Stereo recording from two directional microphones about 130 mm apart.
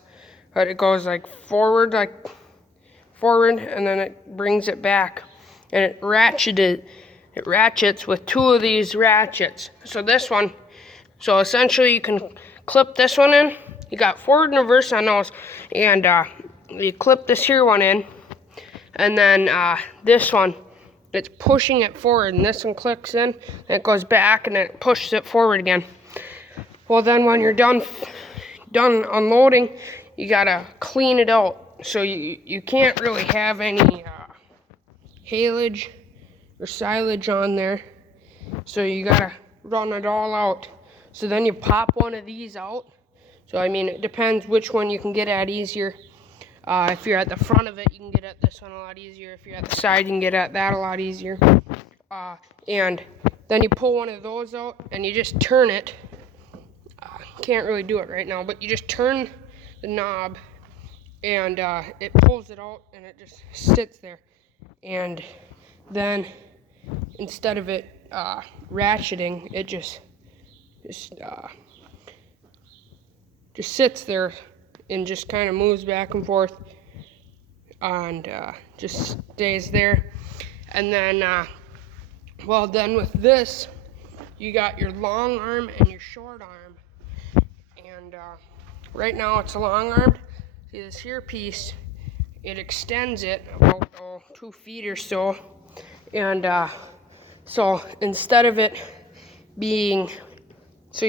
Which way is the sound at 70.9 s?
10° right (ahead or behind).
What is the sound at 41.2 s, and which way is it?
Speech, 10° right (ahead or behind).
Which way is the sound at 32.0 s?
15° right (ahead or behind).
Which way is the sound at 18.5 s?
5° right (ahead or behind).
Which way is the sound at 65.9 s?
20° right (ahead or behind).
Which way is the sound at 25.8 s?
15° right (ahead or behind).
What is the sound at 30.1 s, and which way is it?
A woman's voice, centre (ahead or behind).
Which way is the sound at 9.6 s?
Centre (ahead or behind).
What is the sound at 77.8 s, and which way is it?
Speech, 40° right (ahead or behind).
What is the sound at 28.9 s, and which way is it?
Speech, 15° right (ahead or behind).